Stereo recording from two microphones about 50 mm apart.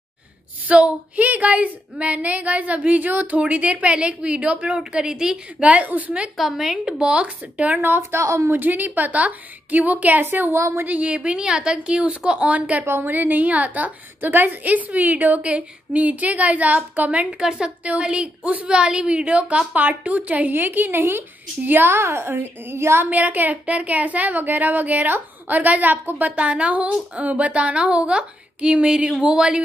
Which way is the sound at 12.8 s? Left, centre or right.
Right.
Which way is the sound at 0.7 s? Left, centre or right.
Right.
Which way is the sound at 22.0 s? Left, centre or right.
Right.